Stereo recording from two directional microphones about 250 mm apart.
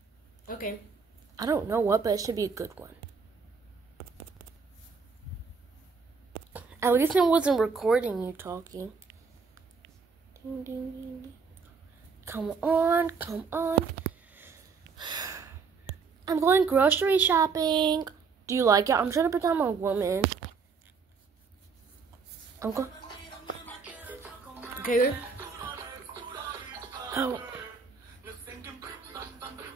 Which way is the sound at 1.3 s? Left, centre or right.
Centre.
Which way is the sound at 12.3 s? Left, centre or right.
Centre.